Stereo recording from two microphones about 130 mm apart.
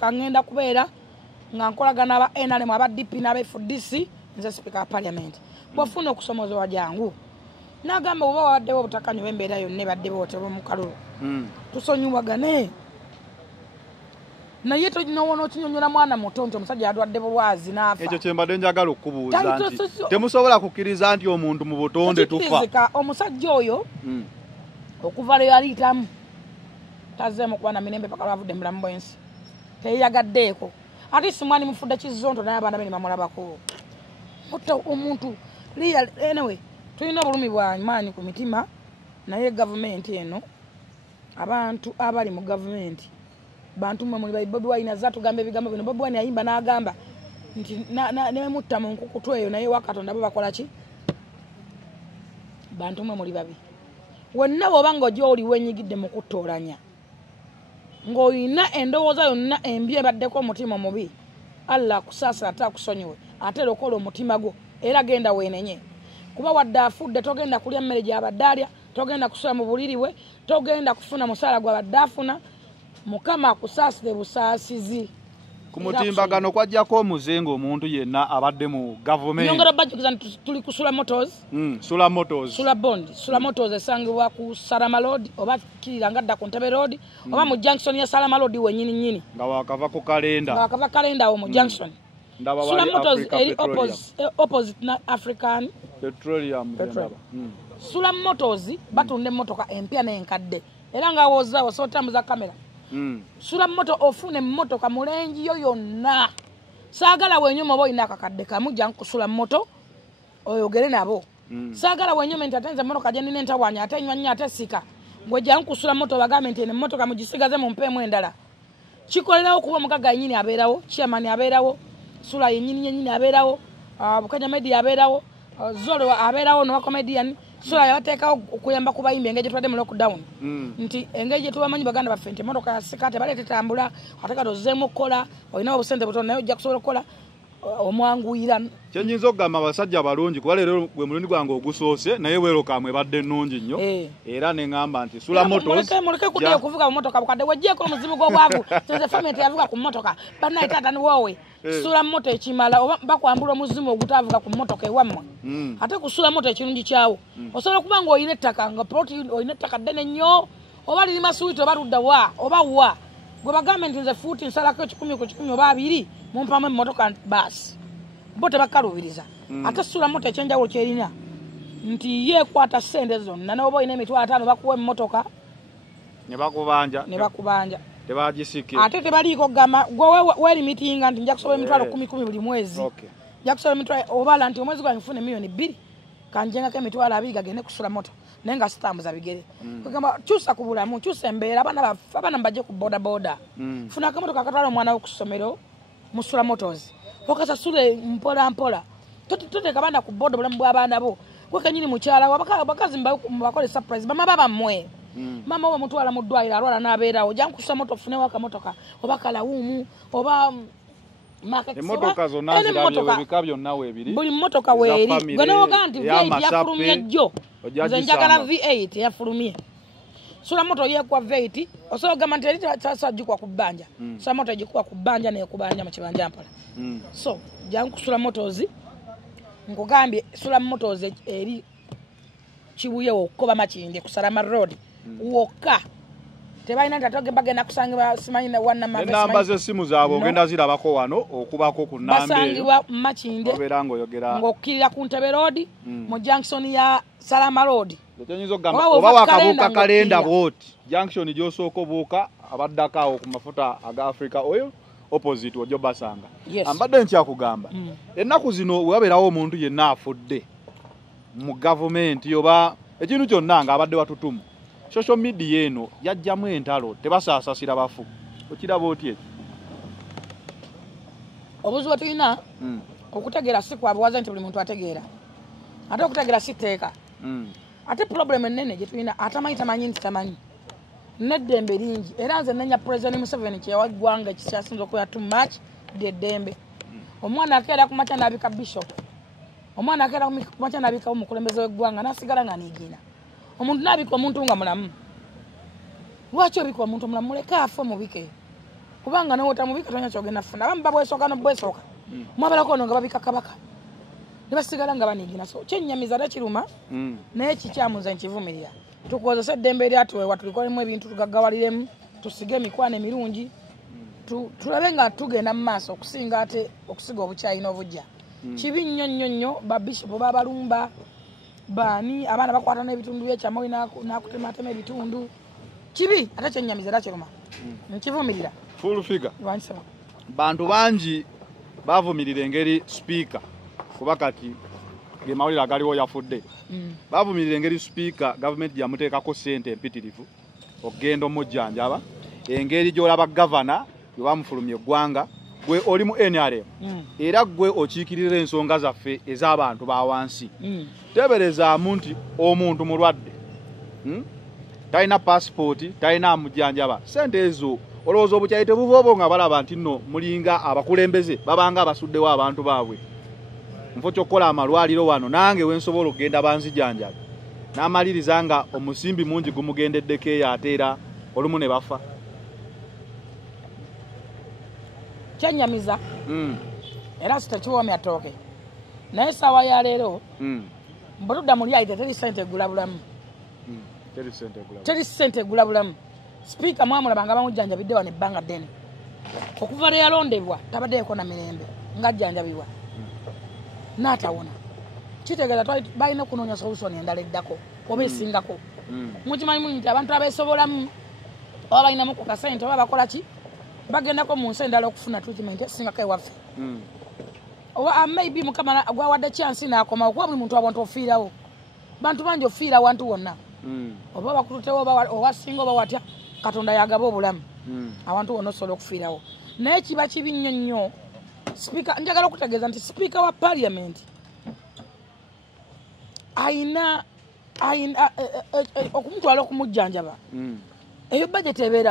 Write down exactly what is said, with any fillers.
kangenda kubeera nga nkolagana aba N R M aba D P n'aba F D C nze speaker wa parliament bwofuna okusomozebwa jangu nagamba oba waddewo obutakanywa embeera yonna baddewo otebo mu kalulu mm. tusonyiwagane naye tolinawoona okinyonyola mwana muto nti omusajja yadwadde bulwazi n'afa ekyo kyembadde njagala okubuuza nti temusobola kukkiriza nti omuntu mu butonde tufa omusajja oyo mm. okuva lwe yaliitamu tazeemu kuba na mirembe paka lwavudde mulamu bwensi teyagaddeeko ate simwani mufudde kizonto naye abaana beni bamulabako mutta omuntu real anyway tulina obulumi bwa maanyi ku mitima naye gavumenti eno abantu abali mu gavumenti bantu mwe muli Bobi Wine azatu gambe bigambo bino Bobi Wine ayimba n'agamba nti ne mutta mu nkukutu eyo naye wakatonda bo bakola ki bantu mwe muli babi wonna bw'obanga ojja oli wenyigidde mu kutoolanya ng'olina endowooza yonna embi ebaddeko omutima mubi Allah akusaasira ate akusonyiwe ate lokola omutima gwo era genda weenenye kuba wadde afudde togenda kulya mmere gy'abadde alya togenda kusula mu buliri bwe togenda kufuna musaala gw'abadde afuna Mukama akusaasire busaasizi ku mutimbagano kwajjako omuzengo omuntu yenna abadde mu government nyongera bajukiza tuli kusula motors mm sula motors sula bond sula motors esangibwa ku Salama Road oba kiranga dda ku Ntebe Road mm. oba mu junction ya Salama Road wenyini nyini nga wakava ku kalenda nga wakava kalenda o mu junction mm. ndaba sula motors eri opposite opposite na African petroleum petroleum mm. sula motors batunde motoka empya n'enkadde era nga woza osotambuza kamera Mm. Sula moto ofune moto kamulenji yo yonna sagala wenyuma boy nakakadde kamujja nkusula moto oyogere nabo mm. sagala wenyuma ntatenza moto kajeni nenta wanya atenywa nya atesika ngweja nkusula moto bagament ene moto kamujisigaze mu mpemu endala kikolera okuba mukaga nyini aberawo chairman aberawo sula yenyini nyini aberawo uh, bukanya media aberawo uh, zolo aberawo no comedian sula yabateka okuyamba kuba imbe engeje twade mu lockdown mm. nti engeje tubamanyi baganda bafente motoka yasikate bale tetambula ataka dozemo kola olina obusente butono nayo ojja kusobola kola omwanguyira kyenyinza okugamba abasajja abalungi kuba leero gwe mulundi gwange ogusoose naye weero kamwe badde nnungi nnyo eh. era ne ngamba nti sula motos muleke kudde kuvuga mu motoka bukadde wajjeko omuzibu gw'obwavu teze family yavuga ku motoka bana itata ni wowe eh. sula moto ekimala oba bakwambula omuzimu ogutavuga ku motoka ewamwe mm. ate kusula moto ekirungi kyawo mm. osobola kuba nga oyina ettaka nga ploti oyina ettaka ddene nnyo oba liri masuwiti oba ludda wa oba wa gwe bagambenti nze fuuti nsalako ekikumi ku kikumi oba abiri mumpamu emmotoka basi bo tebakalubiriza mm. ate sula moto ekyenjawulo kyerina nti ye kwata sente zonna n'oba oyina emitwalo ataano bakuwa emmotoka ne bakubanja ne bakubanja tebagisike ate tebaliiko gama gwe werimitinga nti nja kusobola emitwalo kumi kumi buli mwezi okay. nja kusobola emitwalo obala nti omwezi gwange nfuna emiliyoni bbiri kanjengako emitwalo abiri gagende kusula moto naye nga sitambuza bigere mm. kugamba kyusa ku bulamu kyusa embeera abaana bafe abaana mbajje ku boda boda mm. funa akamotoka akatwala omwana wo ku ssomero musula motors okasasule mpola mpola toteeka abaana ku boda obulamu bw'abaana bo gwe kenyini mukyala bakazi mbakole surprise mama baba mmwe mm. mama we mutwala mu ddwaliro alwala n'abeerawo ojja nkusa moto ofunewo akamotoka oba kalawuumu oba emotoka zonna zirabye ebika byonna weebiri buli mmotoka weeri gwe n'oga nti V eight yafulumye jjo nze njagala V eight yafulumye sula moto yekuwa V eight osobola ogamba nti eri tasajjukwa ku bbanja mm. sula moto egikuwa ku bbanja nekubanja mu kibanja mpala mm. so jangu kusula motozi nkugambye sula motozi eri Kibuye okkoba makinde kusala road wokka tebalina tatoge bagenda kusangibwa simanyina wanna mabese namba ze simu zaabo ogenda zirabako wano okubako ku nambe basangibwa makinde oberango yogera ngokirira ku Ntebe road mu junction ya Salama road tenyinzo gamba oba wakabuka kalenda boti junction josoko buka abaddaka ku mafuta aga Africa oil opposite ojo basanga yes. Ambadde nti akugamba mm. Ennaku zino waberawo omuntu yenna afudde mu government yoba ekintu kyonna nga abadde watutumu social media eno yajjamu entalo tebasaasasira bafu okiraba otye obuzibu tulina mm. Okutegeera si kwabuwaza nti buli muntu ategeera ate okutegeera si teeka mm. Ate problem ennene gye tulina atamanyi tamanyi nti tamanyi neddembe lingi era nze nenya President Museveni kyewaggwanga kisyasinza okuya too much ddembe omwana akeera ku macha nabika bishop omwana akeera ku macha nabika omukulembeze w'eggwanga nasigala nga niigina omuntu nabika omuntu nga mulamu lwaki obika omuntu mulamu muleka afe mubike kubanga nawe otamubika tonya kyogenda funa abamu babwesooka nobwesooka mwabalako ono nga babika kabaka ne basigala nga baniigina so kyennyamiza tekiruma naye kikyamuza nkivumirira tukozesa eddembe lyatuwewa tulikolemu ebintu tugaggawaliremu tusige emikwano emirungi tulabe nga tugenda mu maaso okusinga ate okusiga obukyayi n'obujja kibi nnyo nnyo nnyo babishopu babalumba bani abaana bakwata n'ebitundu by'ekyamoi n'akutematema ebitundu kibi ate kyennyamiza era kiruma nkivumirira full figure bantu bangi bavumirira engeri speaker kuba kati ge mawulire agaliwo yafudde mm. Bavumirira engeri speaker government yamuteekako ssente empitirivu ogenda omujjanjaba engeri gy'olaba governor gwe bamufulumya eggwanga gwe oli mu N R M mm. Era gwe okiikirira ensonga zaffe ez'abantu ba wansi mm. Teberezaamu nti omuntu mulwadde hmm? Talina passport talina amujjanjaba ssente ezo olowooza obukyayi tebuva obwo nga balaba nti nno mulinga abakulembeze babanga abasuddewo abantu baabwe nfo kyokola amalwaliro wano nange wensobola okugenda banzijanjabi n'amaliriza nga omusimbi mungi gumugendeddeko eyateera olumu ne bafa kyennyamiza mm. Era sitakiwoomya tooke naye sawa ya leero mm. Mbuludda muli ayite teri ssente egula bulamu mm. Teri ssente egula teri ssente egula bulamu Speaker mwamulabanga bamujjanjabidde wano ebbanga ddene okuva lwe yalondebwa tabaddeeko na mirembe ng'ajjanjabibwa natawona kitegeeza balina okunoonya solution endala eddako oba esingako mukimanyi nti abantu abeesobolamu oba balinamu ku kasente oba bakola ki bagendako mu nsi endala okufuna treatment esingako ewaffe oba maybe mukama gwawadde chance n'akoma okuba buli muntu abantu ofiirawo bantu bangi ofiira wantu wonna oba bakututewo owasinga oba watya Katonda yagaba obulamu abantu wonna osobola okufiirawo naye kiba kibi nnyo nnyo Speaker njagala okutegeeza nti speaker wa parliament aina aina okumutwala okumujjanjaba eyo budget ebeera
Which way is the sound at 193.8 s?
40° left (ahead or behind).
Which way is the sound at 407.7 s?
40° left (ahead or behind).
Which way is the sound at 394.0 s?
35° left (ahead or behind).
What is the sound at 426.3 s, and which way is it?
Speech, 35° left (ahead or behind).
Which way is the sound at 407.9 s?
40° left (ahead or behind).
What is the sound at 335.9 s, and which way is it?
Speech, 5° left (ahead or behind).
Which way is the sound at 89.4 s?
5° left (ahead or behind).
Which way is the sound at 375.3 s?
35° left (ahead or behind).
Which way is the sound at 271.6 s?
35° left (ahead or behind).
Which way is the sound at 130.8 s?
35° left (ahead or behind).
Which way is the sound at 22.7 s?
35° left (ahead or behind).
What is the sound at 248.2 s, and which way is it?
Speech, 5° left (ahead or behind).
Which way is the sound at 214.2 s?
40° left (ahead or behind).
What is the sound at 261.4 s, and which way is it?
Speech, 5° left (ahead or behind).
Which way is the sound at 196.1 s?
35° left (ahead or behind).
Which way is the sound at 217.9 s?
40° left (ahead or behind).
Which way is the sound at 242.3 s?
40° left (ahead or behind).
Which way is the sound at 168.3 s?
35° left (ahead or behind).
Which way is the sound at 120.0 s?
35° left (ahead or behind).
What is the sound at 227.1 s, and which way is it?
Speech, 35° left (ahead or behind).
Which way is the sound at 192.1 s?
40° left (ahead or behind).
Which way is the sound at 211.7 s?
5° left (ahead or behind).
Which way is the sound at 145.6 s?
40° left (ahead or behind).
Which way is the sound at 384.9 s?
35° left (ahead or behind).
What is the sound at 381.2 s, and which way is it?
A man's voice, 35° left (ahead or behind).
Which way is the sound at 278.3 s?
35° left (ahead or behind).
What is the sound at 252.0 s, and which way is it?
Speech, 5° right (ahead or behind).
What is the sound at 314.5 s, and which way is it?
Speech, 30° left (ahead or behind).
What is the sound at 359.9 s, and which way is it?
Speech, 5° left (ahead or behind).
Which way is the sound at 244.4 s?
40° left (ahead or behind).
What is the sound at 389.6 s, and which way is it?
Speech, 40° left (ahead or behind).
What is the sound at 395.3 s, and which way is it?
Speech, 40° left (ahead or behind).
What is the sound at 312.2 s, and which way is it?
Speech, 35° left (ahead or behind).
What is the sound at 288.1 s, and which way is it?
A woman's voice, 40° left (ahead or behind).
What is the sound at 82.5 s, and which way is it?
Speech, 45° left (ahead or behind).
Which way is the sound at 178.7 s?
40° left (ahead or behind).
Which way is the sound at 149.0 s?
45° left (ahead or behind).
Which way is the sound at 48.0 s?
40° left (ahead or behind).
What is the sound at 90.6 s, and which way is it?
Speech, 55° left (ahead or behind).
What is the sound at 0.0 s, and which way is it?
A woman's voice, 40° left (ahead or behind).